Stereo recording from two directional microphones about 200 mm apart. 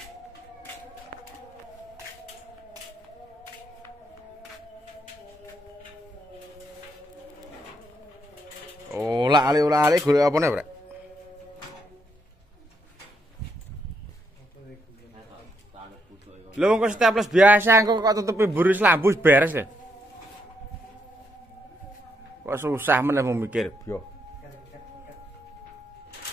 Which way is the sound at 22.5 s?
10° right (ahead or behind).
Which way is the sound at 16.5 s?
5° right (ahead or behind).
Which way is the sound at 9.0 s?
20° right (ahead or behind).